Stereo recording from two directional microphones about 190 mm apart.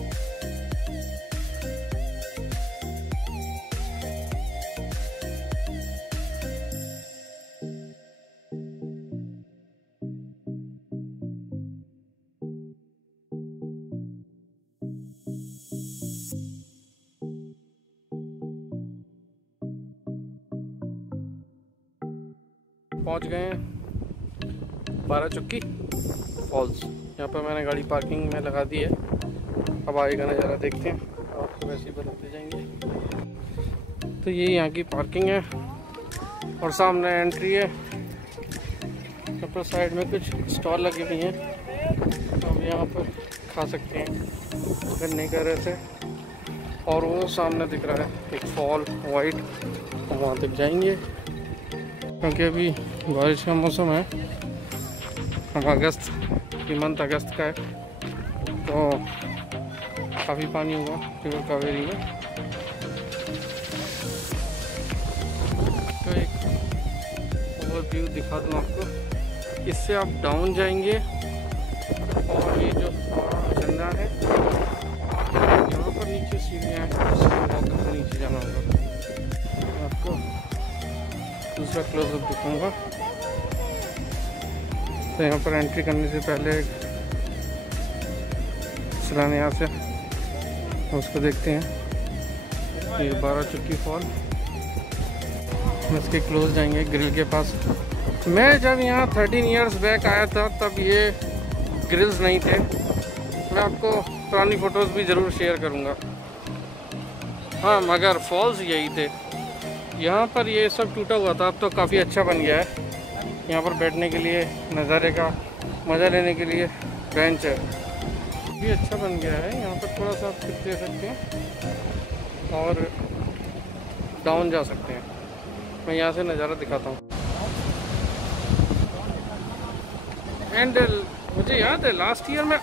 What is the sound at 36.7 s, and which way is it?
Speech, 15° right (ahead or behind).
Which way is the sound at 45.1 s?
15° right (ahead or behind).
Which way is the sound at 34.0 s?
Centre (ahead or behind).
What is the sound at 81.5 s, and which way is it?
Speech, centre (ahead or behind).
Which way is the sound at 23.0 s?
5° left (ahead or behind).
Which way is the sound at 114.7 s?
15° right (ahead or behind).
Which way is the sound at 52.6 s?
25° right (ahead or behind).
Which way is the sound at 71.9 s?
Centre (ahead or behind).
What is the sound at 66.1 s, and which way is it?
Music, centre (ahead or behind).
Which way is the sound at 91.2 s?
5° right (ahead or behind).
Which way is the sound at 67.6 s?
Centre (ahead or behind).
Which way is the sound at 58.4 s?
5° right (ahead or behind).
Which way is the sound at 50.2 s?
25° right (ahead or behind).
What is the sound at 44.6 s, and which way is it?
Hiss, centre (ahead or behind).